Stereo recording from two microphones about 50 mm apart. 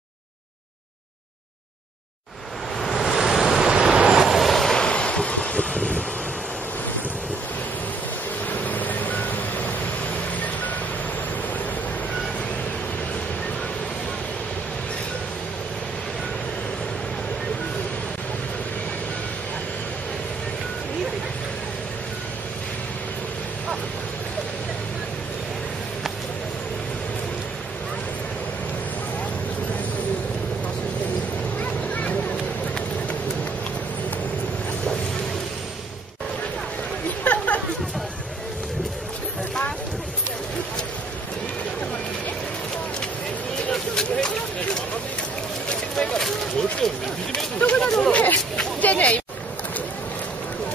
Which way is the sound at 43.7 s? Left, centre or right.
Centre.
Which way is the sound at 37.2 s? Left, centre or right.
Left.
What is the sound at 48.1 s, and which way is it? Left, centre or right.
Chatter, left.